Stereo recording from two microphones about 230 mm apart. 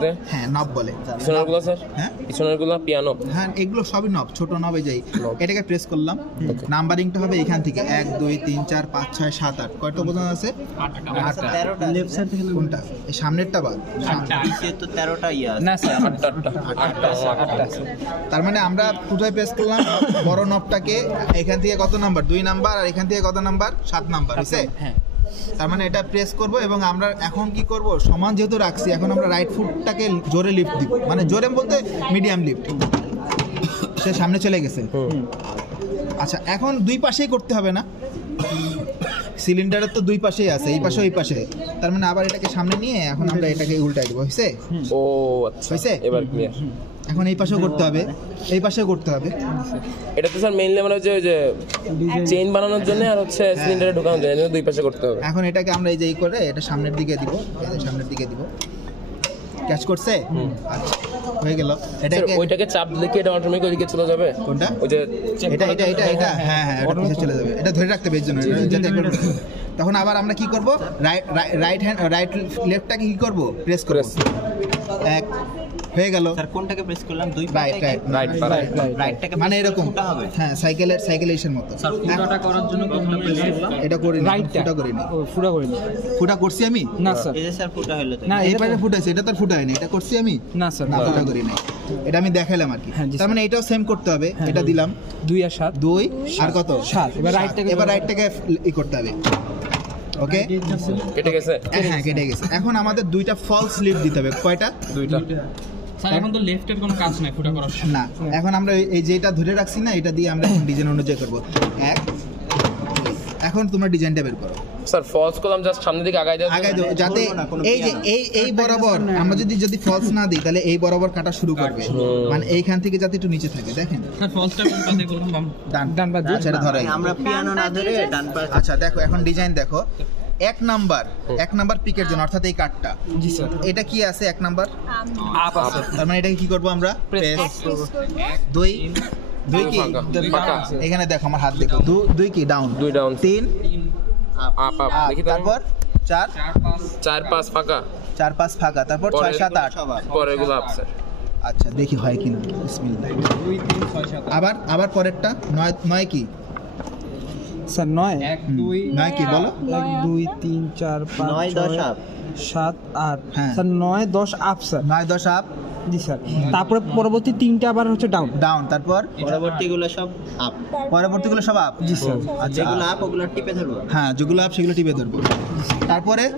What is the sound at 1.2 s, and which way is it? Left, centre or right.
Speech, centre.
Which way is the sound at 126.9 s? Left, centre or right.
Centre.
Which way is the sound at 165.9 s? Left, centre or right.
Centre.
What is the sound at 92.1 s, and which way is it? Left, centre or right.
A man's voice, right.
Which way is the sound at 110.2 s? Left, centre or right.
Right.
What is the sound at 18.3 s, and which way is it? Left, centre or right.
A man's voice, right.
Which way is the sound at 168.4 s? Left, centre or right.
Right.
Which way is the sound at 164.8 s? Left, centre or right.
Right.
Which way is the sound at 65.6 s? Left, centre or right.
Right.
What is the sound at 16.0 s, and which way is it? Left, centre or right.
Speech, right.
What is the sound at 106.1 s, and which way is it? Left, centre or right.
A man's voice, right.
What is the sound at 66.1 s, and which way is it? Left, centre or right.
A man's voice, right.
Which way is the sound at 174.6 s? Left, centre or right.
Right.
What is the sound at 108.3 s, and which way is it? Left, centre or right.
A man's voice, right.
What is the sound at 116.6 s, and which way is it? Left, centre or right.
A man's voice, right.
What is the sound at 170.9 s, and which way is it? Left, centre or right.
A man's voice, right.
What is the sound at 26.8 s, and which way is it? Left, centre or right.
A man's voice, right.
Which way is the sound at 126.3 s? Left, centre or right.
Right.